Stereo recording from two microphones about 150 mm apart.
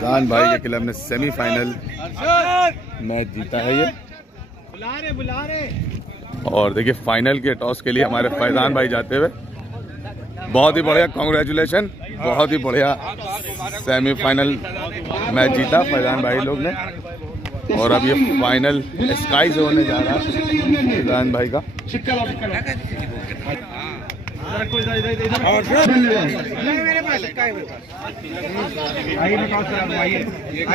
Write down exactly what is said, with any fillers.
जान भाई के क्लब ने सेमीफाइनल मैच जीता है ये। बुला रहे बुला रहे और देखिए फाइनल के टॉस के लिए हमारे फैजान भाई जाते हुए। बहुत ही बढ़िया, कांग्रेचुलेशन, बहुत ही बढ़िया सेमीफाइनल मैच जीता फैजान भाई लोग ने। और अब ये फाइनल स्काई से होने जा रहा है फैजान भाई का।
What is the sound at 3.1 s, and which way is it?
Speech, 45° left (ahead or behind).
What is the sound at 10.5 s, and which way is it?
Speech, 10° left (ahead or behind).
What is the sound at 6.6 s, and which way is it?
Speech, 5° left (ahead or behind).